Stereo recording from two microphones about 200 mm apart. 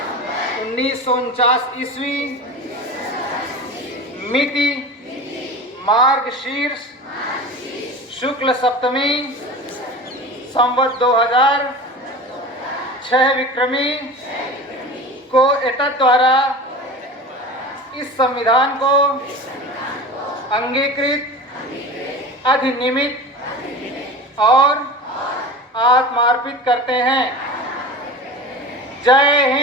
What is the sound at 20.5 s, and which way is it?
Speech, 25° left (ahead or behind).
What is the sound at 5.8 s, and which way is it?
A man's voice, 25° left (ahead or behind).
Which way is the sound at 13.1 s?
25° left (ahead or behind).